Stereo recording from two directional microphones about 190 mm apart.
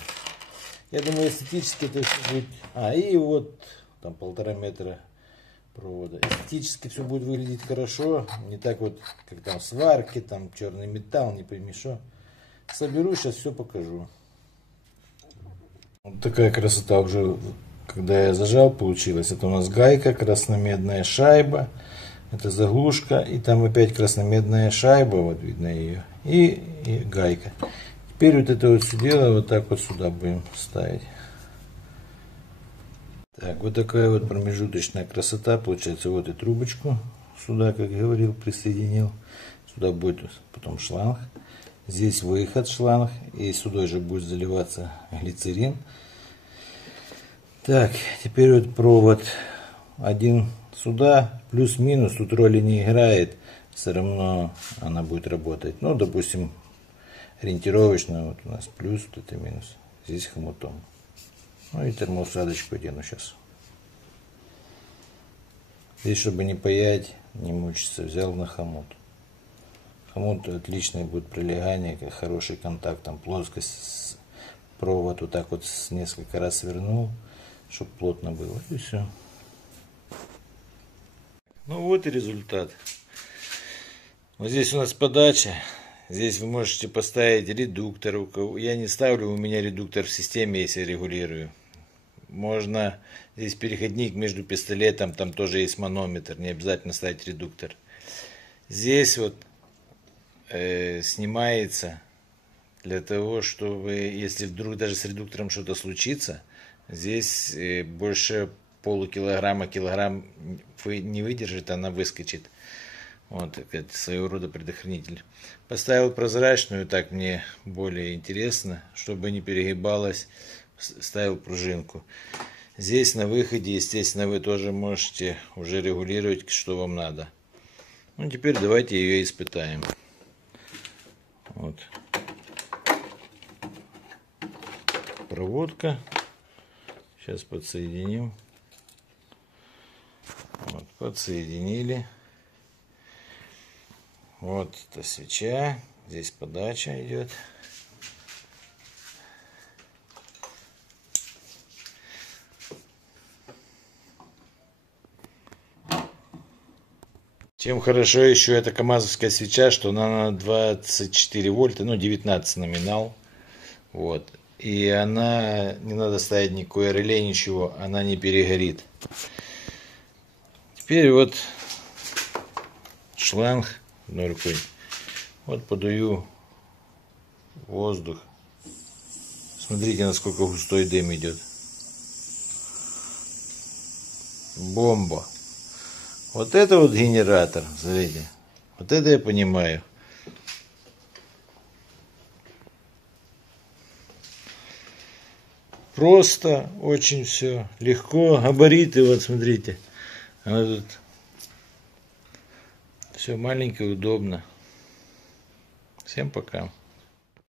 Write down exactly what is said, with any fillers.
Я думаю, эстетически это все будет... А, и вот там полтора метра провода. Эстетически все будет выглядеть хорошо. Не так вот, как там сварки, там черный металл, не пойми что. Соберу, сейчас все покажу. Вот такая красота уже, когда я зажал, получилась. Это у нас гайка, красномедная шайба. Это заглушка. И там опять красномедная шайба, вот видно ее. И, и гайка. Теперь вот это вот все дело вот так вот сюда будем ставить. Так, вот такая вот промежуточная красота получается. Вот и трубочку сюда, как говорил, присоединил. Сюда будет потом шланг. Здесь выход шланг. И сюда же будет заливаться глицерин. Так, теперь вот провод один сюда. Плюс-минус, тут роли не играет. Все равно она будет работать. Ну, допустим, ориентировочно вот у нас плюс, вот это минус. Здесь хомутом. Ну и термоусадочку одену сейчас. Здесь, чтобы не паять, не мучиться, взял на хомут. Хомут отличное будет прилегание, как хороший контакт. Там плоскость, провод вот так вот несколько раз свернул, чтобы плотно было. И все. Ну вот и результат. Вот здесь у нас подача. Здесь вы можете поставить редуктор. Я не ставлю, у меня редуктор в системе, если регулирую. Можно здесь переходник между пистолетом, там тоже есть манометр, не обязательно ставить редуктор. Здесь вот э, снимается для того, чтобы, если вдруг даже с редуктором что-то случится, здесь э, больше полукилограмма, килограмм не выдержит, она выскочит. Вот, это своего рода предохранитель. Поставил прозрачную, так мне более интересно, чтобы не перегибалось. Ставил пружинку. Здесь на выходе, естественно, вы тоже можете уже регулировать, что вам надо. Ну, теперь давайте ее испытаем. Вот. Проводка. Сейчас подсоединим. Вот, подсоединили. Вот эта свеча. Здесь подача идет. Чем хорошо еще эта камазовская свеча, что она на двадцать четыре вольта, ну девятнадцать номинал. Вот. И она, не надо ставить никакой реле, ничего, она не перегорит. Теперь вот шланг одной рукой. Вот подую воздух. Смотрите, насколько густой дым идет. Бомба. Вот это вот генератор, смотрите. Вот это я понимаю. Просто очень все легко. Габариты, вот смотрите. Она тут все маленькое, удобно. Всем пока.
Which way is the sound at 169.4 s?
5° left (ahead or behind).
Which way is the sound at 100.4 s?
10° left (ahead or behind).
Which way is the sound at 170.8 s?
5° left (ahead or behind).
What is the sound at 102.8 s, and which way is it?
Speech, 5° left (ahead or behind).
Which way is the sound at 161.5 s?
10° left (ahead or behind).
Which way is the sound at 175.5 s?
5° left (ahead or behind).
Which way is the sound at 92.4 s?
5° left (ahead or behind).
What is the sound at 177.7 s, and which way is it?
Speech, 10° left (ahead or behind).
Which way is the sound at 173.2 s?
10° left (ahead or behind).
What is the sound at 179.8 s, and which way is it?
Speech, 15° left (ahead or behind).